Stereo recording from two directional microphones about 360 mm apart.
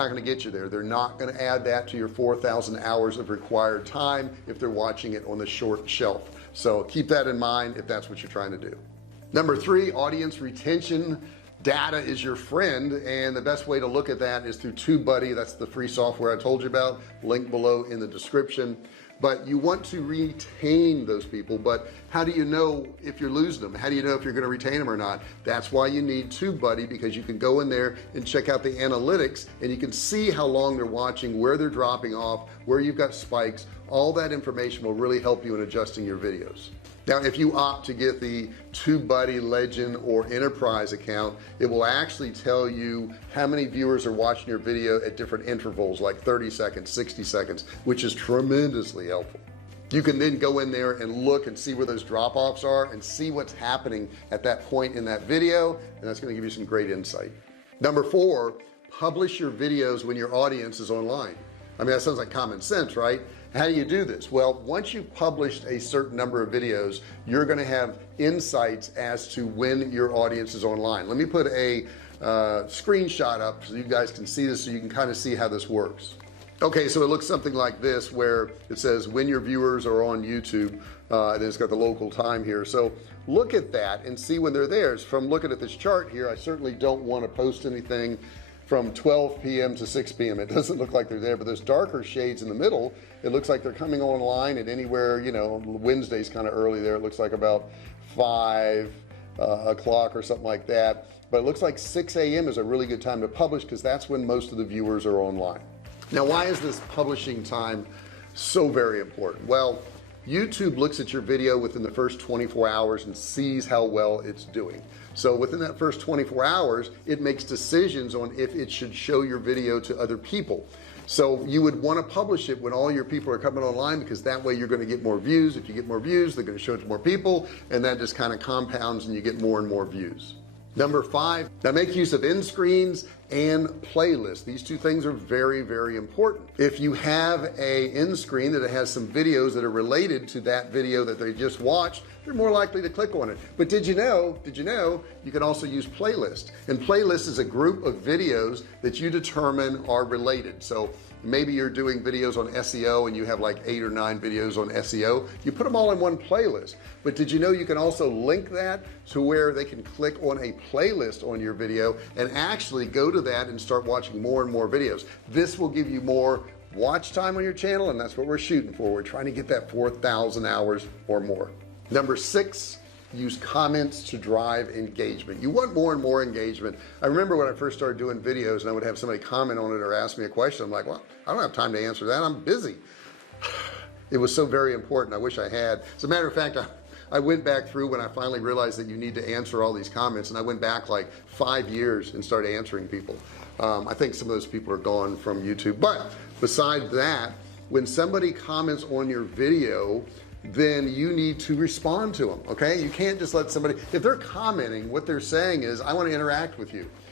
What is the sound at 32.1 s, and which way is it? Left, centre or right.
Speech, centre.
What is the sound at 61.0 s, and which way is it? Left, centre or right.
Speech, centre.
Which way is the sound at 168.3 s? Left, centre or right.
Centre.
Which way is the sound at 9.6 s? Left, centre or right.
Centre.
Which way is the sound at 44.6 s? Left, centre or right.
Centre.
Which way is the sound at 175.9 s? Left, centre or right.
Centre.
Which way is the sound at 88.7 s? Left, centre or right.
Centre.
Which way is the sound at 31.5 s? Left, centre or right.
Centre.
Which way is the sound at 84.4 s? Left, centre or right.
Centre.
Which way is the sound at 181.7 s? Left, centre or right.
Centre.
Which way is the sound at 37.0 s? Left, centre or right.
Centre.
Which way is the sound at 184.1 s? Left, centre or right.
Centre.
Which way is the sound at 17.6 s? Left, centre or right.
Centre.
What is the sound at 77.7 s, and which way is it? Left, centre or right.
Speech, centre.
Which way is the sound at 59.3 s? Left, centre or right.
Centre.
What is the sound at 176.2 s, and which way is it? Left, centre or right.
A man's voice, centre.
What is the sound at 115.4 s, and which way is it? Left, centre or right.
A man's voice, centre.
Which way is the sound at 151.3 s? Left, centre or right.
Centre.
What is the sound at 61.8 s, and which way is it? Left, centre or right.
Speech, centre.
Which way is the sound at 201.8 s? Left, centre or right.
Centre.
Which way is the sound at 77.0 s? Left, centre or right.
Centre.